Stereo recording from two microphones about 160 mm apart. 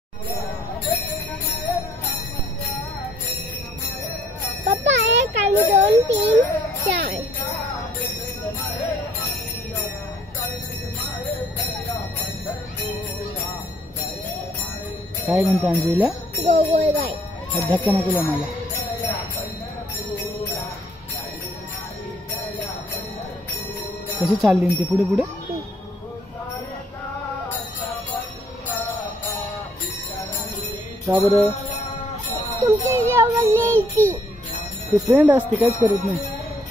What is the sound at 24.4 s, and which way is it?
Speech, centre (ahead or behind).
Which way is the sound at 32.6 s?
20° right (ahead or behind).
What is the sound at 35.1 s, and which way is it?
Speech, 10° right (ahead or behind).